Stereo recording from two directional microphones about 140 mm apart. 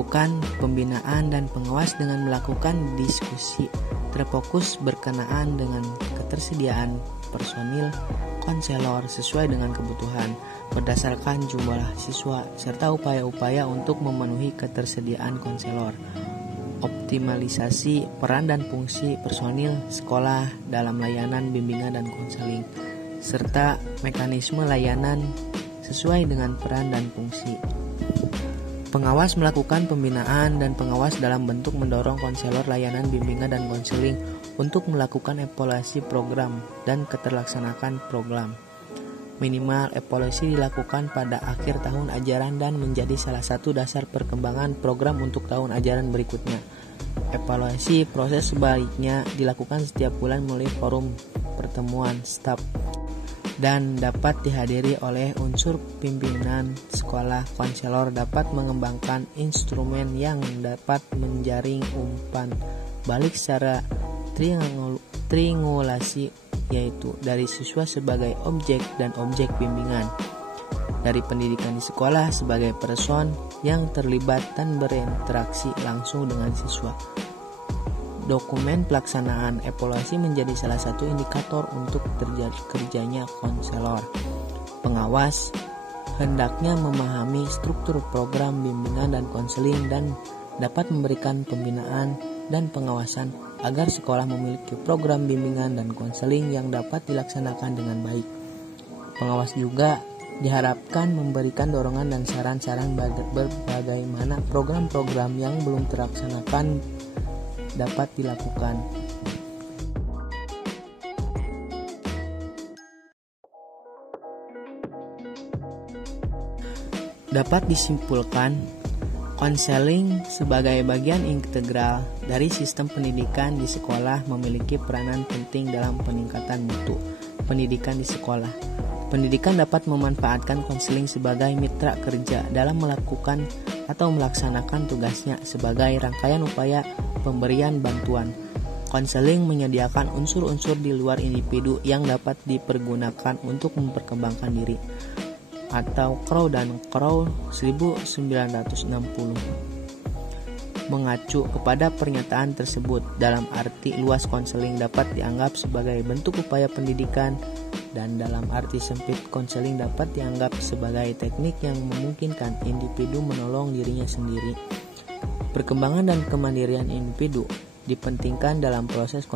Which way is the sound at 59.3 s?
50° right (ahead or behind).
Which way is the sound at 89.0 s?
45° right (ahead or behind).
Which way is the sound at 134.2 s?
60° right (ahead or behind).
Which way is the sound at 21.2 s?
65° right (ahead or behind).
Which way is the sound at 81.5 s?
35° right (ahead or behind).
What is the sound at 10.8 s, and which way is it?
Speech, 60° right (ahead or behind).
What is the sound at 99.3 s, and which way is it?
Speech, 35° right (ahead or behind).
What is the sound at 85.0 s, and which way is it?
Speech, 50° right (ahead or behind).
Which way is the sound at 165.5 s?
50° right (ahead or behind).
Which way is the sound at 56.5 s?
55° right (ahead or behind).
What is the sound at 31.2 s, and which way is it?
Speech, 65° right (ahead or behind).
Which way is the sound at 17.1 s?
65° right (ahead or behind).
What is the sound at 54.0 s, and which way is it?
Speech, 55° right (ahead or behind).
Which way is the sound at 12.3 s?
50° right (ahead or behind).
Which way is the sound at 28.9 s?
85° right.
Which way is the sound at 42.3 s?
50° right (ahead or behind).